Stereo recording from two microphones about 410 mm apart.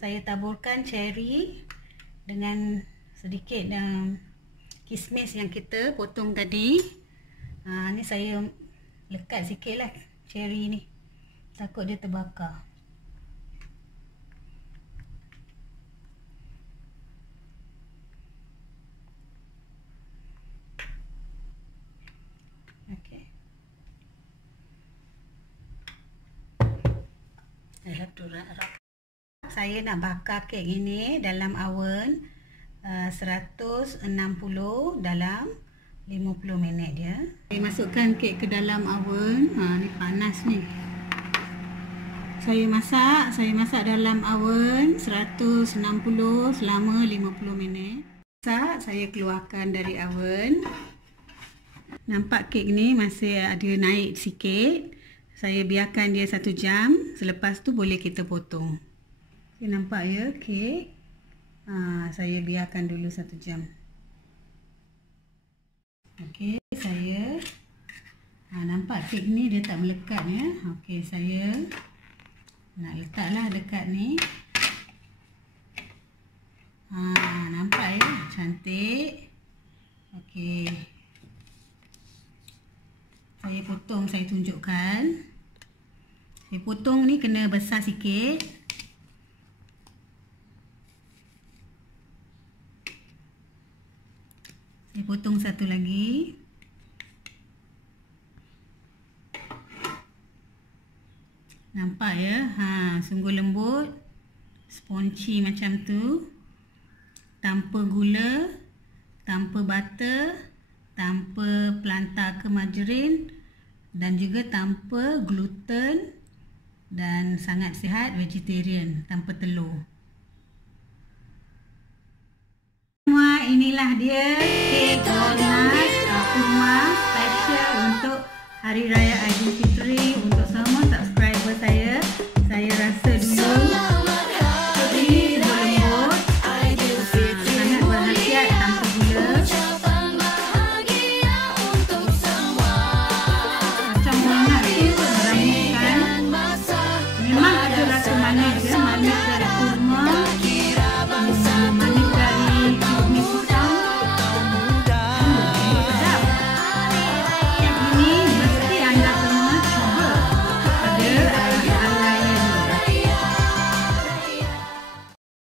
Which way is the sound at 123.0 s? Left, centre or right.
Centre.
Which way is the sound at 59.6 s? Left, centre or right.
Centre.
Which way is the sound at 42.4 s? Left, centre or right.
Centre.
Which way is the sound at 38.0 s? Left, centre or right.
Right.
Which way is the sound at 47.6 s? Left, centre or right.
Centre.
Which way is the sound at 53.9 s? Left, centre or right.
Right.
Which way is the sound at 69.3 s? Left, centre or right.
Right.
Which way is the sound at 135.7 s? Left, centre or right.
Centre.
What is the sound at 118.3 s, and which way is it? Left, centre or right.
Speech, centre.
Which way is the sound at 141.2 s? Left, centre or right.
Centre.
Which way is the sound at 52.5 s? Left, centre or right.
Right.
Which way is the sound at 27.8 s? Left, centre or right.
Right.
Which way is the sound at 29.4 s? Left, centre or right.
Centre.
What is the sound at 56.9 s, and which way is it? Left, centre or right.
Speech, right.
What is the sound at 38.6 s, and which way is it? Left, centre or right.
A woman's voice, centre.